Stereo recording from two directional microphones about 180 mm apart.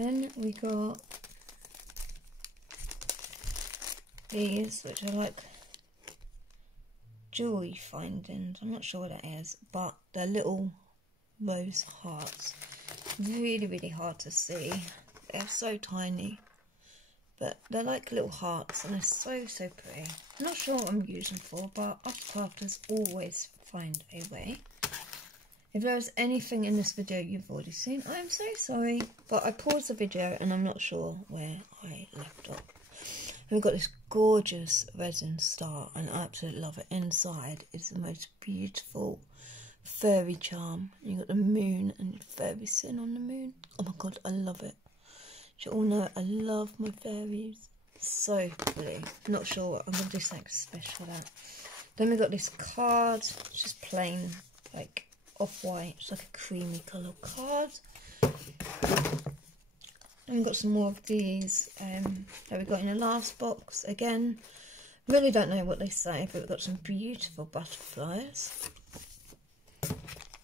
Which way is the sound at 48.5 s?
15° right (ahead or behind).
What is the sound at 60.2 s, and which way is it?
Speech, 45° right (ahead or behind).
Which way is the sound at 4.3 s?
40° right (ahead or behind).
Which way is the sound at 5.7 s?
25° right (ahead or behind).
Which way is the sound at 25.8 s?
55° right (ahead or behind).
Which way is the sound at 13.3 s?
50° right (ahead or behind).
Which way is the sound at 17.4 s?
40° right (ahead or behind).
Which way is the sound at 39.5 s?
45° right (ahead or behind).